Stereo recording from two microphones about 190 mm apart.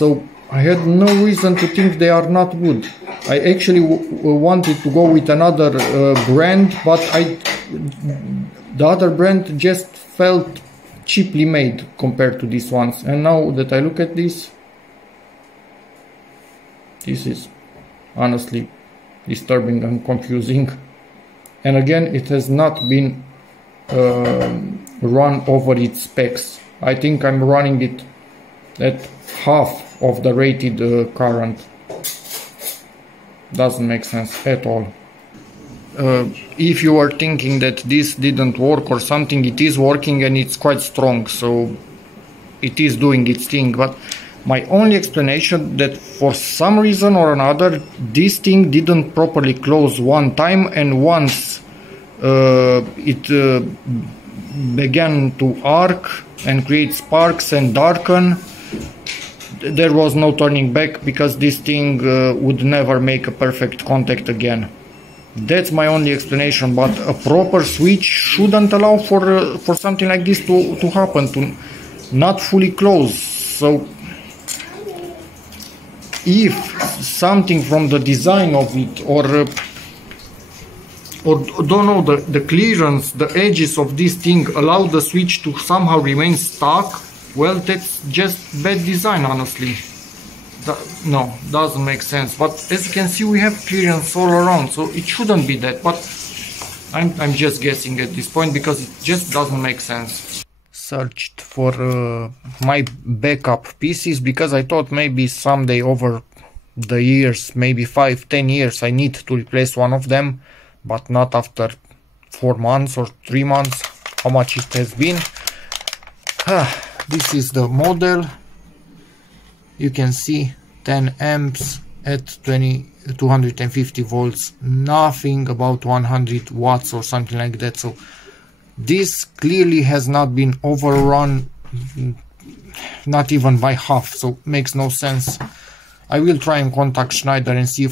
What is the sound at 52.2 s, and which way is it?
Speech, 10° right (ahead or behind).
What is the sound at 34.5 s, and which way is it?
Speech, 60° right (ahead or behind).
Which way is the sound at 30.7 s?
5° right (ahead or behind).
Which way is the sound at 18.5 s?
65° right (ahead or behind).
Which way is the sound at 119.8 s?
5° right (ahead or behind).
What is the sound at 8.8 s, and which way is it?
Speech, centre (ahead or behind).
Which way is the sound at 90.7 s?
Centre (ahead or behind).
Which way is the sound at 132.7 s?
Centre (ahead or behind).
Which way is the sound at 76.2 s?
15° right (ahead or behind).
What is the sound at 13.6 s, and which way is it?
A man's voice, 70° right (ahead or behind).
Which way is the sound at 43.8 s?
15° right (ahead or behind).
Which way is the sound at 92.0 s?
5° right (ahead or behind).